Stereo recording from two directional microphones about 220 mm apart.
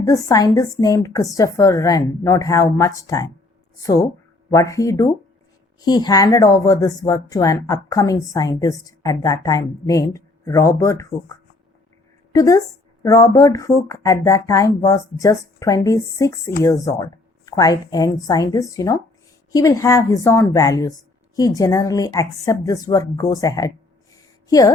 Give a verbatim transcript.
This scientist named Christopher Wren not have much time. So what he do? He handed over this work to an upcoming scientist at that time named Robert Hooke. To this, Robert Hooke at that time was just twenty-six years old. Quite young scientist, you know. He will have his own values. He generally accepts this work goes ahead. Here,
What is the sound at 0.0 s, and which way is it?
Speech, 15° left (ahead or behind).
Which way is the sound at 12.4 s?
15° left (ahead or behind).